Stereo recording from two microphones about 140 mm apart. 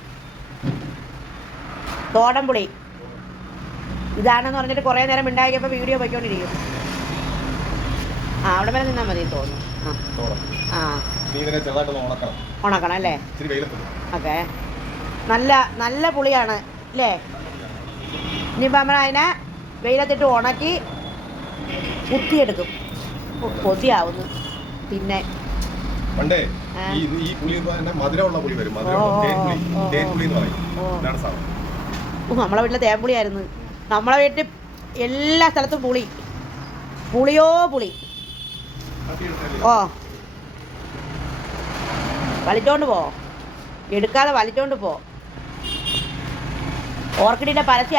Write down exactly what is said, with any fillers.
തോടംപുളി ഇതാണെന്ന് പറഞ്ഞിട്ട് കുറേ നേരം ഉണ്ടാക്കിയപ്പോൾ വീഡിയോ പോയിക്കൊണ്ടിരിക്കും. ആ അവിടെ വരെ നിന്നാൽ മതി തോന്നുന്നു. ആ ഉണക്കണം അല്ലേ? ഓക്കെ, നല്ല നല്ല പുളിയാണ് അല്ലേ? ഇനിയിപ്പോൾ നമ്മൾ അതിനെ വെയിലത്തിട്ട് ഉണക്കി കുത്തിയെടുക്കും. കൊതിയാവുന്നു പിന്നെ പണ്ടേ ഈ പുളി മധുരമുള്ള പുളി വരും. നമ്മളെ വീട്ടിലെ തേൻപുളിയായിരുന്നു. നമ്മളെ വീട്ടിൽ എല്ലാ സ്ഥലത്തും പുളി, പുളിയോ പുളി. ഓ വലിച്ചോണ്ട് പോ, എടുക്കാതെ വലിച്ചോണ്ട് പോ. ഓർക്കിഡിൻ്റെ പരസ്യം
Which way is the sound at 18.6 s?
20° left (ahead or behind).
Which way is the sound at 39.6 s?
5° left (ahead or behind).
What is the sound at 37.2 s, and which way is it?
Speech, 10° left (ahead or behind).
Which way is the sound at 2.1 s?
15° left (ahead or behind).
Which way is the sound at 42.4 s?
5° left (ahead or behind).